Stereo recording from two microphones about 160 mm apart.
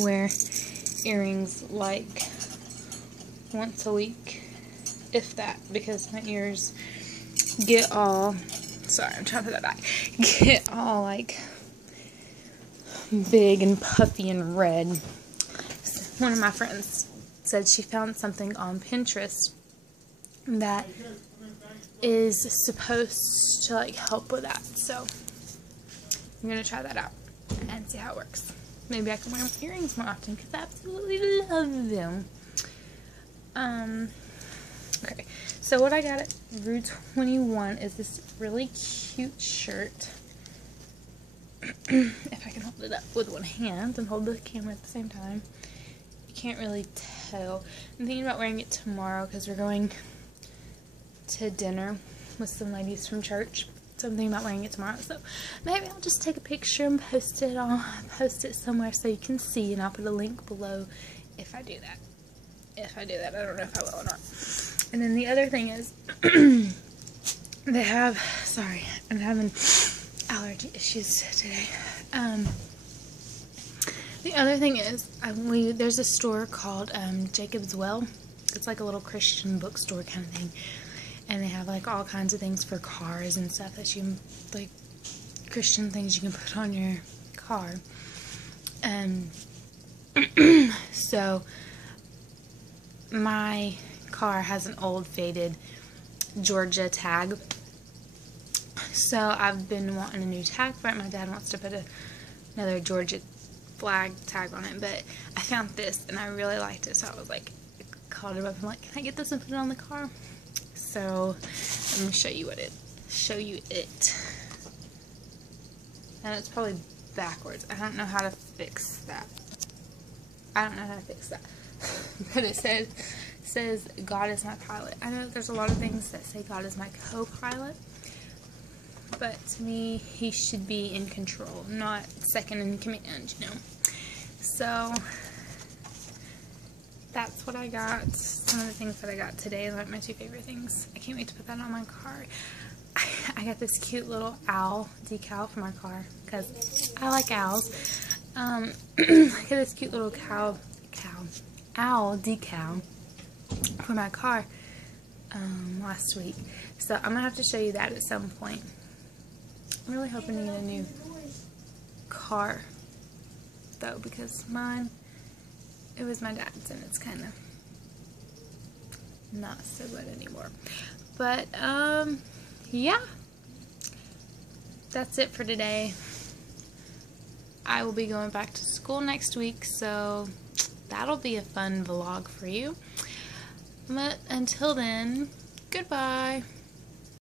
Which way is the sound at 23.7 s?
10° left (ahead or behind).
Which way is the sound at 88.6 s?
10° left (ahead or behind).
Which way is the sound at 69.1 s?
5° right (ahead or behind).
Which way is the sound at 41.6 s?
5° left (ahead or behind).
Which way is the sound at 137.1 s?
5° left (ahead or behind).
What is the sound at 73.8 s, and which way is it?
A woman's voice, 10° left (ahead or behind).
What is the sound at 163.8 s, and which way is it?
Speech, 10° left (ahead or behind).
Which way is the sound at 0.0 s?
Centre (ahead or behind).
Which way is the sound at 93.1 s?
5° left (ahead or behind).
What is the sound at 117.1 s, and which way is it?
Speech, 10° left (ahead or behind).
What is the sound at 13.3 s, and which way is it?
Speech, 5° left (ahead or behind).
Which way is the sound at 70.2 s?
15° left (ahead or behind).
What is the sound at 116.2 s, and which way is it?
A woman's voice, 15° left (ahead or behind).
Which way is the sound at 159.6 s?
15° left (ahead or behind).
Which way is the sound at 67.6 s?
5° left (ahead or behind).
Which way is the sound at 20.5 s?
10° left (ahead or behind).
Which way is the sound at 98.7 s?
10° left (ahead or behind).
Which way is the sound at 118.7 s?
5° right (ahead or behind).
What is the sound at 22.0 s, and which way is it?
A woman's voice, 10° left (ahead or behind).